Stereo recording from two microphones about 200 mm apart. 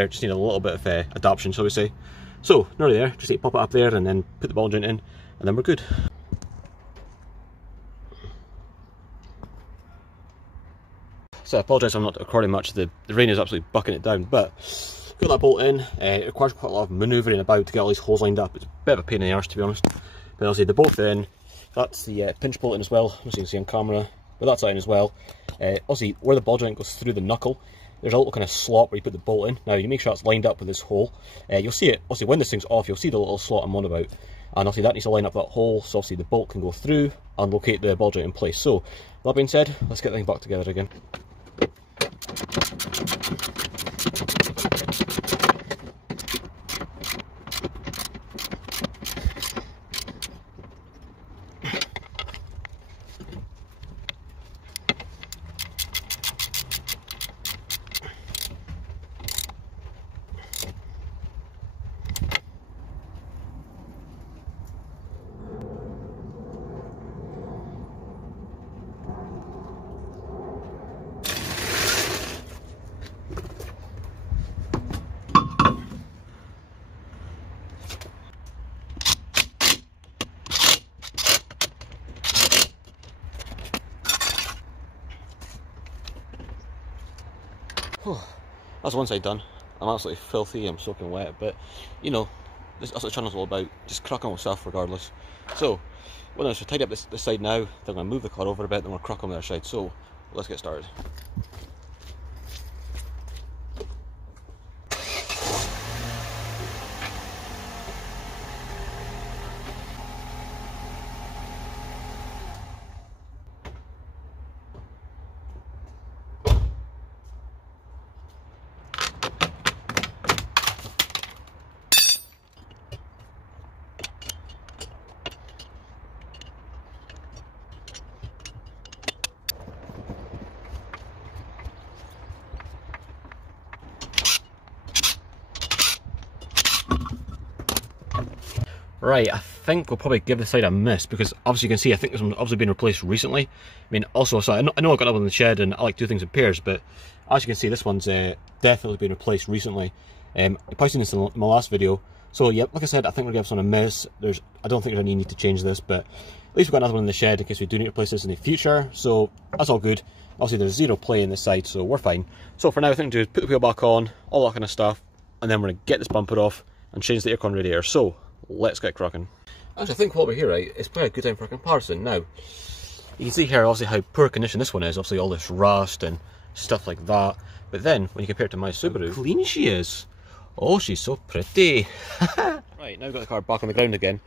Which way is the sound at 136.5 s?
Centre (ahead or behind).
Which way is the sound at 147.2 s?
10° left (ahead or behind).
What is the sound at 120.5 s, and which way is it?
Typing, 20° right (ahead or behind).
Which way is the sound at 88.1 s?
20° right (ahead or behind).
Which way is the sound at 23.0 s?
25° left (ahead or behind).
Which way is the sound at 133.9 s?
5° right (ahead or behind).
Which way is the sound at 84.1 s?
15° right (ahead or behind).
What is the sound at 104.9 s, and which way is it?
Vehicle, centre (ahead or behind).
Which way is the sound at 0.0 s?
Centre (ahead or behind).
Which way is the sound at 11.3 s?
20° left (ahead or behind).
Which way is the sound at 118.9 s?
Centre (ahead or behind).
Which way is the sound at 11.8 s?
5° left (ahead or behind).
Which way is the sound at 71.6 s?
5° right (ahead or behind).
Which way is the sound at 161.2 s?
20° left (ahead or behind).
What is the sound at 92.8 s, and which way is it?
Speech, centre (ahead or behind).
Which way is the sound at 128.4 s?
Centre (ahead or behind).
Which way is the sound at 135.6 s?
5° right (ahead or behind).